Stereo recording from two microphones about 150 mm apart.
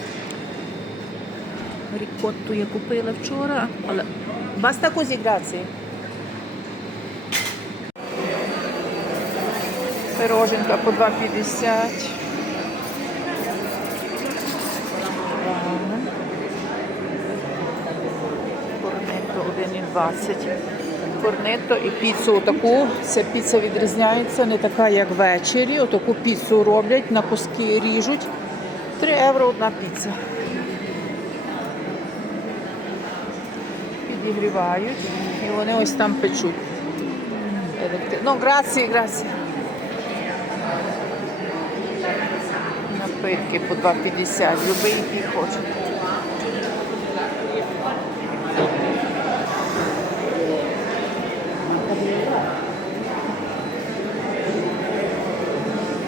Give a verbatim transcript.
Рікотту я купила вчора, але basta così, grazie. Пироженка по два п'ятдесят. Корнетто один двадцять. Корнетто і піцу отаку. Ця піца відрізняється, не така, як ввечері. Отаку піцу роблять, на куски ріжуть. три євро одна піца. Підігрівають і вони ось там печуть. Ну, граці, граці. Напитки по два п'ятдесят, любий, який хочете.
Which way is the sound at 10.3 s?
15° left (ahead or behind).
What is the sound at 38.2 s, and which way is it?
Speech, 25° left (ahead or behind).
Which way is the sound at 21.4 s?
15° left (ahead or behind).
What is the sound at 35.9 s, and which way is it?
Speech, 25° left (ahead or behind).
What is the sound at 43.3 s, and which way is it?
Speech, 20° left (ahead or behind).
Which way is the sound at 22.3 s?
25° left (ahead or behind).